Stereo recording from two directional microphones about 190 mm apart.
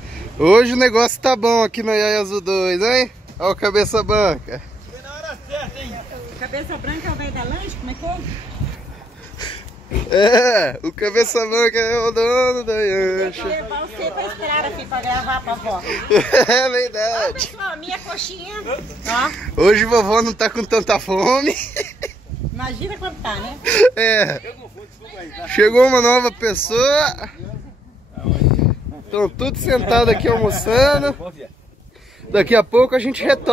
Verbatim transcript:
Hoje o negócio tá bom aqui no Ieyasu dois, hein? Olha o cabeça branca. Foi na hora certa, hein? Cabeça branca é o velho da lanche? Como é que é? É, o cabeça branca é o dono da lancha. Eu vou levar você pra estrada, filho, pra gravar pra vó. É verdade. Ó, pessoal, minha coxinha. Ó. Hoje vovó não tá com tanta fome. Imagina quando tá, né? É. Chegou uma nova pessoa. Estão todos sentados aqui almoçando. Daqui a pouco a gente retorna.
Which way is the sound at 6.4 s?
40° right (ahead or behind).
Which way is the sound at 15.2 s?
Centre (ahead or behind).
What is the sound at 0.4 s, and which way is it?
Speech, 5° right (ahead or behind).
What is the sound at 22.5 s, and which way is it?
A man's voice, 5° right (ahead or behind).